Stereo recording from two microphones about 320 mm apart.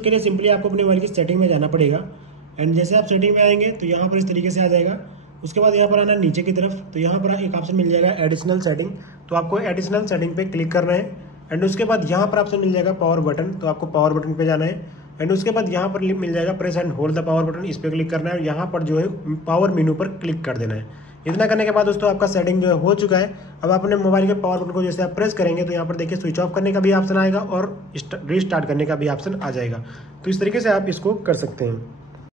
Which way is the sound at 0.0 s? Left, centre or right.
Centre.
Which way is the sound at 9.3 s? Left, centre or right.
Centre.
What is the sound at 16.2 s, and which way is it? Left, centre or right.
A man's voice, centre.